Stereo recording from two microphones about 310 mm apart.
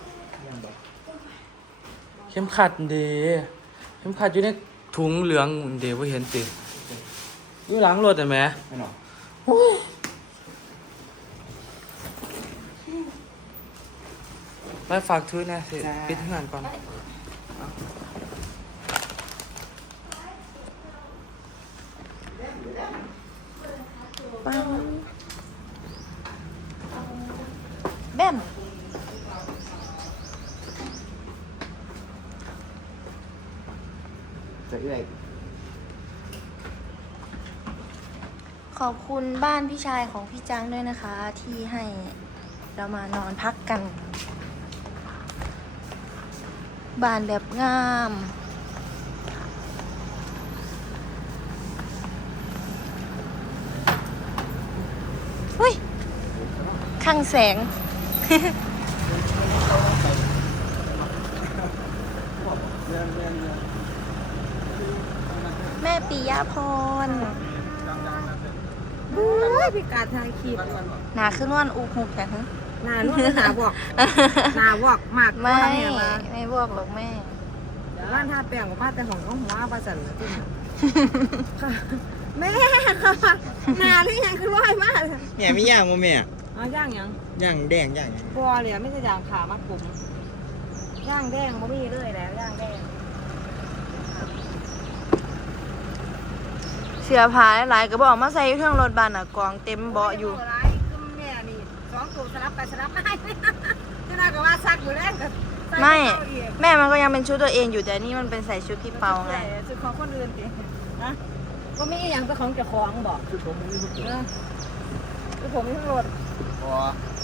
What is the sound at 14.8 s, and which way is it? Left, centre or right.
A man's voice, centre.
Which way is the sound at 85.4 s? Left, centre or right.
Left.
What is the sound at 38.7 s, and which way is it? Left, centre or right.
A woman's voice, centre.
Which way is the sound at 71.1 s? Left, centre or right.
Centre.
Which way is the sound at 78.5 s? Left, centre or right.
Centre.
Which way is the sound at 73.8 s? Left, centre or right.
Centre.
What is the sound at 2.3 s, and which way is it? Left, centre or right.
A woman's voice, centre.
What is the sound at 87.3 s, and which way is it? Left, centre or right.
Speech, left.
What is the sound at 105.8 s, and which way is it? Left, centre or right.
A woman's voice, centre.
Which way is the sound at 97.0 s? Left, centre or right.
Centre.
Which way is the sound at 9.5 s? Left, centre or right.
Centre.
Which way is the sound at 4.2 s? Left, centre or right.
Centre.